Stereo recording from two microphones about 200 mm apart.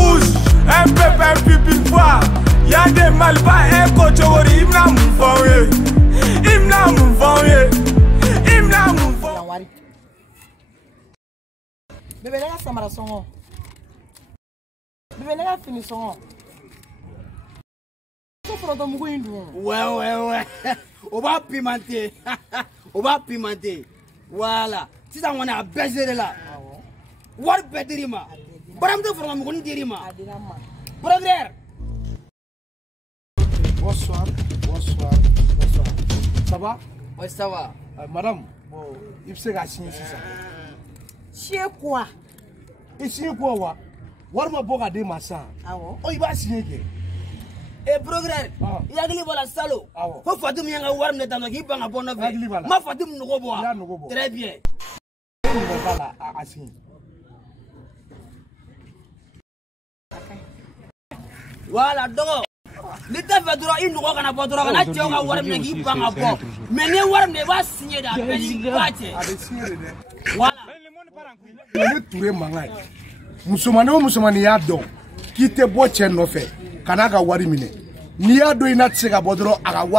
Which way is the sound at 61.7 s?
Centre (ahead or behind).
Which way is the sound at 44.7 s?
Centre (ahead or behind).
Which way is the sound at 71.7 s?
Centre (ahead or behind).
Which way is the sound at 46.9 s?
50° left (ahead or behind).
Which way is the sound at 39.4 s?
15° right (ahead or behind).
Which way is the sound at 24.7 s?
Centre (ahead or behind).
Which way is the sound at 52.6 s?
Centre (ahead or behind).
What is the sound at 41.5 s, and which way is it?
A woman's voice, 5° right (ahead or behind).